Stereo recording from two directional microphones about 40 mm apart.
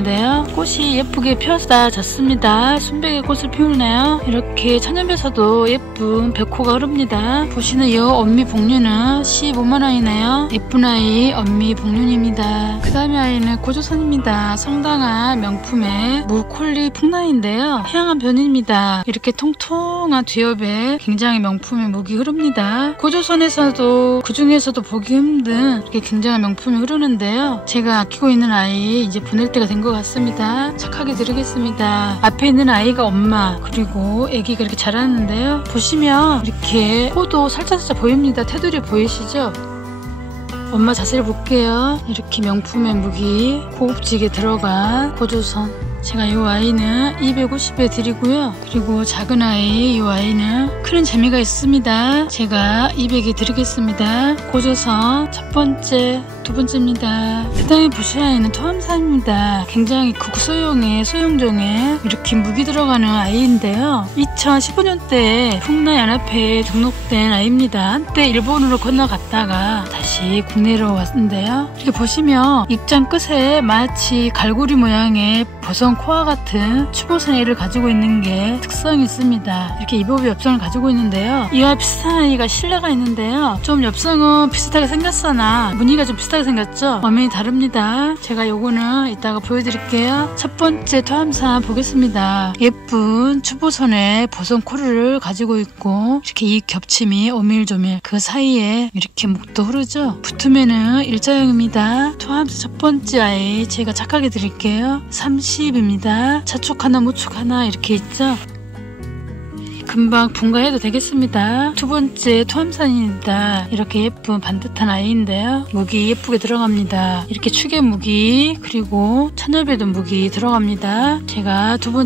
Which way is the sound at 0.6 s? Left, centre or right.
Left.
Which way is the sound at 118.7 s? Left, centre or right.
Left.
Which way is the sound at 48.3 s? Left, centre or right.
Left.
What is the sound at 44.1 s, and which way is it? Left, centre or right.
Speech, left.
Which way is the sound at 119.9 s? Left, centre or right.
Left.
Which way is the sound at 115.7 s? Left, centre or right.
Left.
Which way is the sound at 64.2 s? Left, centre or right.
Centre.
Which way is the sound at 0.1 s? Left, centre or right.
Left.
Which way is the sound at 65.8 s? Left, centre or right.
Left.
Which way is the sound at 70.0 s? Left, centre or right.
Left.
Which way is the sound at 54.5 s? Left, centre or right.
Left.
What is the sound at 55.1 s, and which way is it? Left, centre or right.
Speech, left.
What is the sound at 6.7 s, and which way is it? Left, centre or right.
A woman's voice, left.